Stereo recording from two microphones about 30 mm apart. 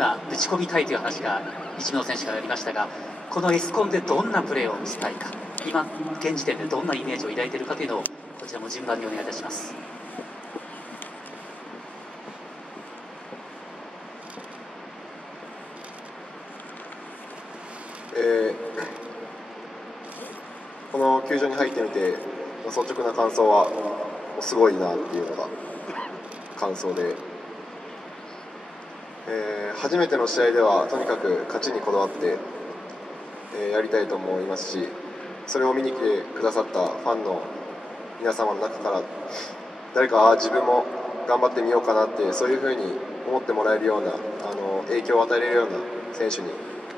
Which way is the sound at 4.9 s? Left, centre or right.
Left.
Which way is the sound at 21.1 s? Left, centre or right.
Left.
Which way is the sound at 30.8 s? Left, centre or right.
Left.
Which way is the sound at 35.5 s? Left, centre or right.
Left.